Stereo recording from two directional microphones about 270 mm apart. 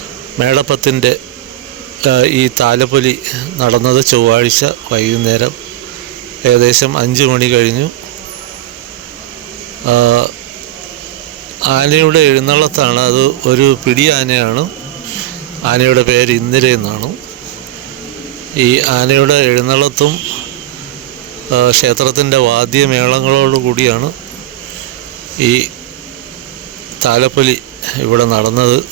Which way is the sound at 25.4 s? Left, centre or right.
Right.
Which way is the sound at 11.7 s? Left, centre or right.
Right.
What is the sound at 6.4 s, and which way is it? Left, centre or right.
Speech, right.